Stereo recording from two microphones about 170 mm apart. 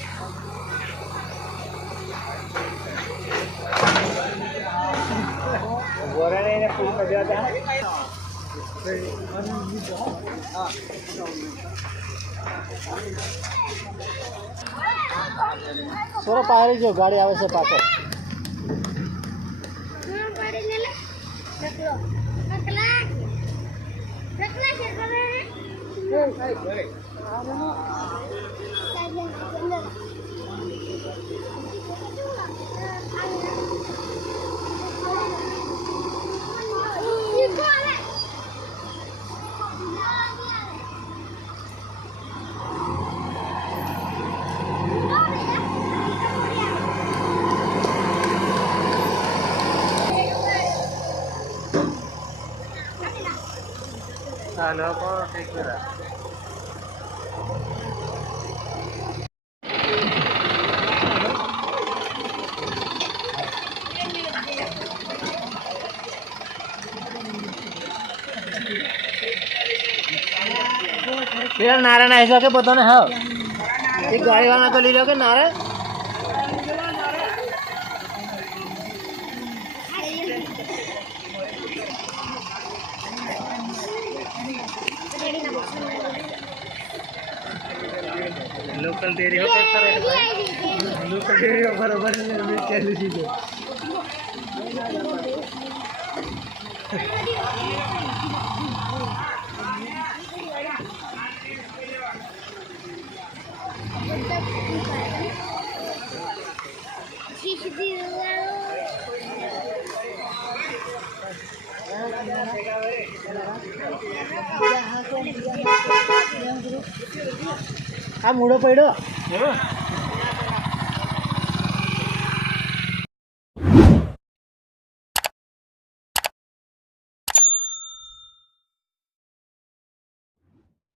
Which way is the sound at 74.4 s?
25° right (ahead or behind).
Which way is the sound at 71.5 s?
15° left (ahead or behind).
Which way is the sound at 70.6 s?
50° left (ahead or behind).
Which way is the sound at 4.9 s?
25° left (ahead or behind).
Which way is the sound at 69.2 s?
90° left.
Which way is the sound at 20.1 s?
65° left (ahead or behind).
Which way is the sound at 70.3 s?
25° left (ahead or behind).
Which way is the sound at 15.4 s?
Centre (ahead or behind).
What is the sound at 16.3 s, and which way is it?
Speech, 45° right (ahead or behind).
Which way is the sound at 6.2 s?
10° left (ahead or behind).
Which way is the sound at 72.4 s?
20° right (ahead or behind).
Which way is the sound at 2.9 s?
25° left (ahead or behind).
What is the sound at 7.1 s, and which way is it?
Speech, 15° left (ahead or behind).